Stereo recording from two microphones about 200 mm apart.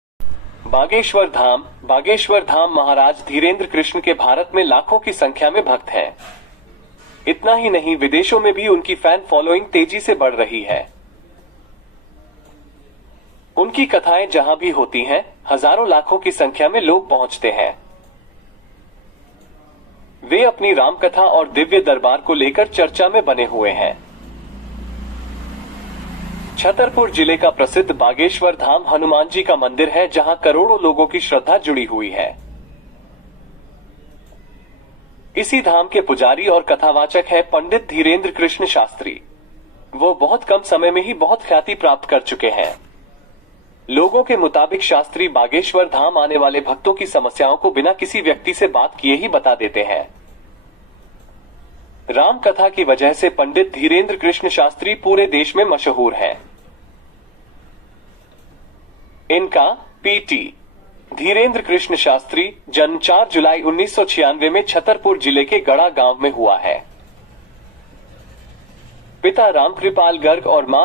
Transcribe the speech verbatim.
बागेश्वर धाम। बागेश्वर धाम महाराज धीरेन्द्र कृष्ण के भारत में लाखों की संख्या में भक्त हैं। इतना ही नहीं, विदेशों में भी उनकी फैन फॉलोइंग तेजी से बढ़ रही है। उनकी कथाएं जहां भी होती हैं, हजारों लाखों की संख्या में लोग पहुंचते हैं। वे अपनी रामकथा और दिव्य दरबार को लेकर चर्चा में बने हुए हैं। छतरपुर जिले का प्रसिद्ध बागेश्वर धाम हनुमान जी का मंदिर है, जहां करोड़ों लोगों की श्रद्धा जुड़ी हुई है। इसी धाम के पुजारी और कथावाचक है पंडित धीरेन्द्र कृष्ण शास्त्री। वो बहुत कम समय में ही बहुत ख्याति प्राप्त कर चुके हैं। लोगों के मुताबिक शास्त्री बागेश्वर धाम आने वाले भक्तों की समस्याओं को बिना किसी व्यक्ति से बात किए ही बता देते हैं। राम कथा की वजह से पंडित धीरेन्द्र कृष्ण शास्त्री पूरे देश में मशहूर हैं। इनका पीटी धीरेन्द्र कृष्ण शास्त्री जन्म चार जुलाई उन्नीस सौ छियानवे में छतरपुर जिले के गड़ा गांव में हुआ है। पिता रामकृपाल गर्ग और मां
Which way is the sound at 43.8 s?
40° left (ahead or behind).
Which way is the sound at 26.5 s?
40° left (ahead or behind).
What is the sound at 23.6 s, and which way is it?
Speech, 40° left (ahead or behind).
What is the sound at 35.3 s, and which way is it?
A man's voice, 40° left (ahead or behind).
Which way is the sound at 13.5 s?
40° left (ahead or behind).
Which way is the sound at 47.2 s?
40° left (ahead or behind).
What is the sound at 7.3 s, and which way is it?
A man's voice, 40° left (ahead or behind).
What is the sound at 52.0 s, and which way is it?
A man's voice, 40° left (ahead or behind).